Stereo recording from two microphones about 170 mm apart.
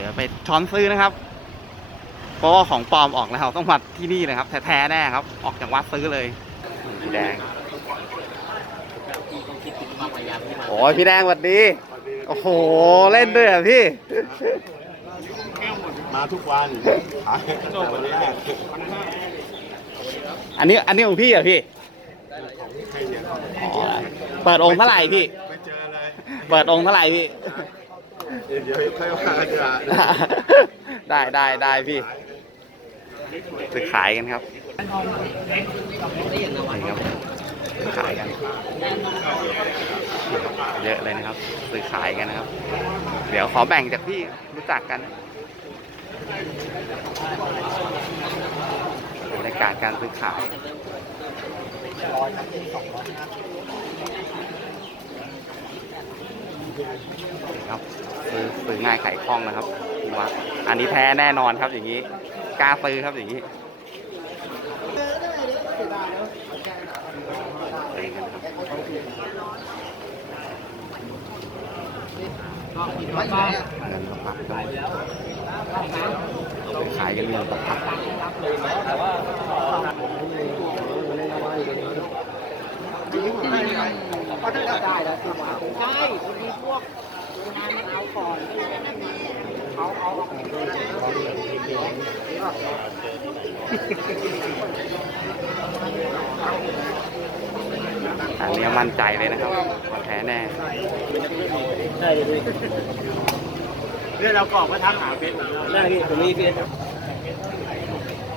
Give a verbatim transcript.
เดี๋ยวไปช้อนซื้อนะครับเพราะว่าของปลอมออกแล้วต้องมาที่นี่เลยครับแท้ๆแน่ครับออกจากวัดซื้อเลยสีแดงโอ้ยพี่แดงสวัสดีโอ้โหเล่นด้วยอ่ะพี่มาทุกวันขายแต่วันแรกอันนี้อันนี้ของพี่อ่ะพี่เปิดองค์เท่าไหร่พี่ไม่เจอเลยเปิดองค์เท่าไหร่พี่เดี๋ยวค่อยว่ากันได้ได้ได้พี่จะขายกันครับนี่ครับขายกันเยอะเลยนะครับซื้อขายกันนะครับเดี๋ยวขอแบ่งจากพี่รู้จักกันบรรยากาศการซื้อขายครับซื้อซื้อง่ายขายคล่องนะครับว่าอันนี้แท้แน่นอนครับอย่างนี้กล้าซื้อครับอย่างนี้ซื้อกันครับเงินปักกันขายกันเงินปักก็ได้ได้แล้วคือว่าใช่คนนี้พวกงานมันเอาก่อนเขาเอาอันนี้มั่นใจเลยนะครับว่าแท้แน่ใช่ดิเรื่องเรากรอบมาทักหาเฟซได้พี่ผมมีเฟซ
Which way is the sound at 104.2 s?
20° left (ahead or behind).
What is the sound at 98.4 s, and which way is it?
Speech, 15° right (ahead or behind).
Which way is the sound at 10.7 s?
20° left (ahead or behind).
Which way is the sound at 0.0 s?
5° right (ahead or behind).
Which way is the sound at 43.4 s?
Centre (ahead or behind).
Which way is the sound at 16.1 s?
40° left (ahead or behind).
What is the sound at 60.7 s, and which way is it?
A man's voice, 15° right (ahead or behind).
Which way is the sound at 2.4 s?
5° right (ahead or behind).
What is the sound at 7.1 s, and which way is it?
Speech, 5° left (ahead or behind).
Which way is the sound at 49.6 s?
15° right (ahead or behind).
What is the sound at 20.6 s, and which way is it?
Speech, 30° left (ahead or behind).